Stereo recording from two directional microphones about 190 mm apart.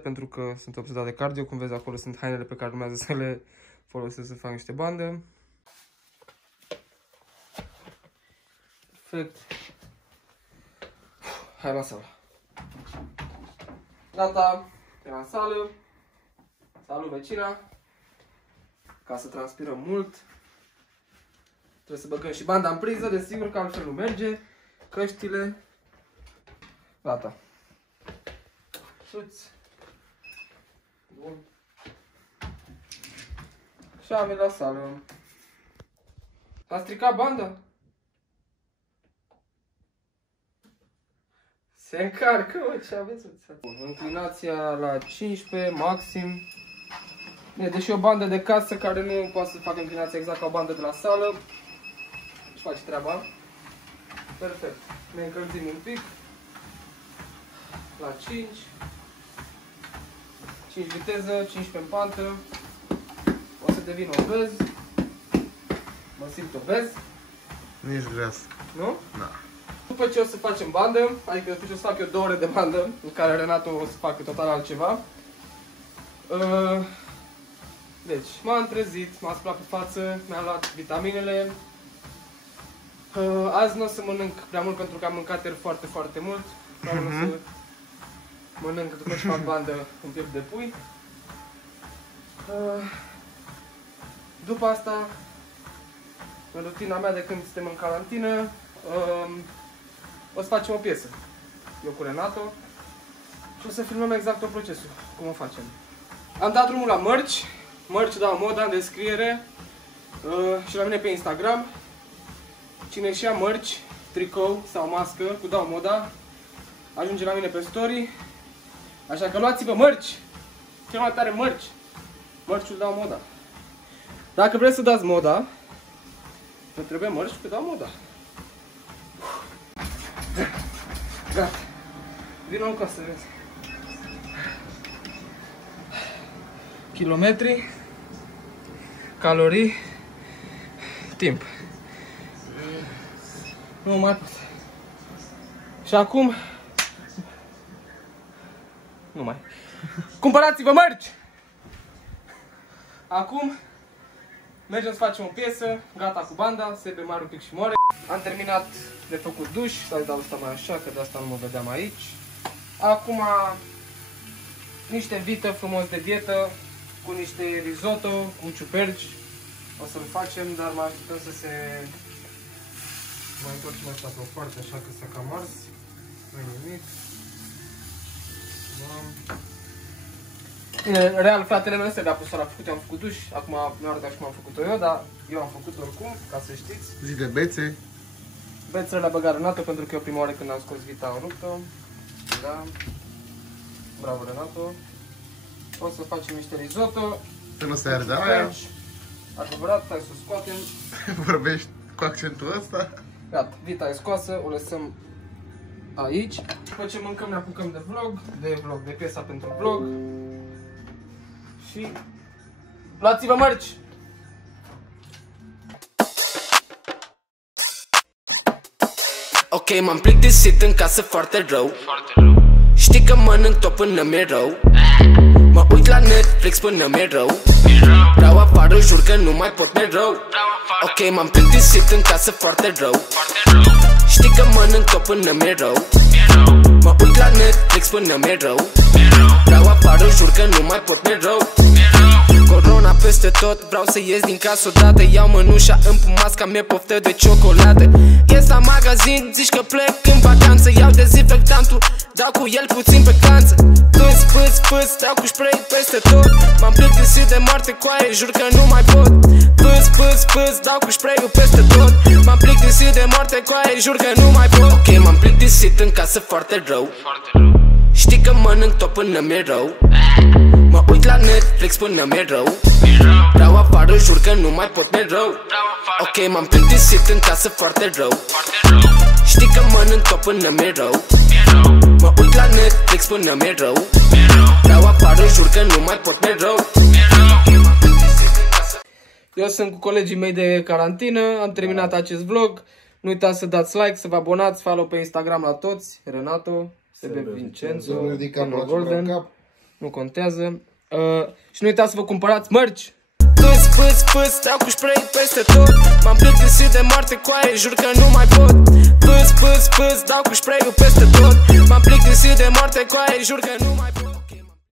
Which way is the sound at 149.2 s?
Centre (ahead or behind).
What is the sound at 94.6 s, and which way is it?
Speech, centre (ahead or behind).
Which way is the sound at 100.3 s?
5° right (ahead or behind).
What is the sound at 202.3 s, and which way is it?
Speech, 10° right (ahead or behind).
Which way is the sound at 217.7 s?
Centre (ahead or behind).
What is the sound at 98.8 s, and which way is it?
Speech, centre (ahead or behind).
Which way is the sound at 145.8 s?
Centre (ahead or behind).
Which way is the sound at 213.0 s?
10° right (ahead or behind).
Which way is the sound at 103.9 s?
5° right (ahead or behind).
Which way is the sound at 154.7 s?
5° right (ahead or behind).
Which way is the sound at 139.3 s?
Centre (ahead or behind).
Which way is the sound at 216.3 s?
Centre (ahead or behind).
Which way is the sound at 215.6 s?
Centre (ahead or behind).